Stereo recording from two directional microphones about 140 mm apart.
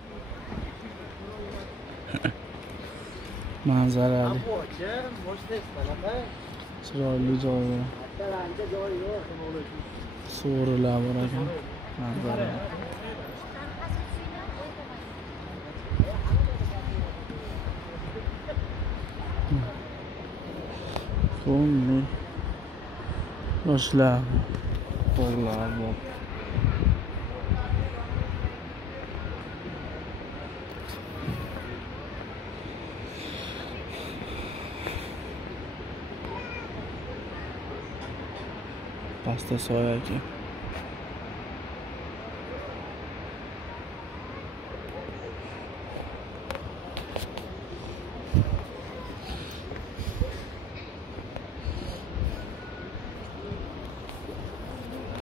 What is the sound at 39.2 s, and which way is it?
Speech, 50° right (ahead or behind).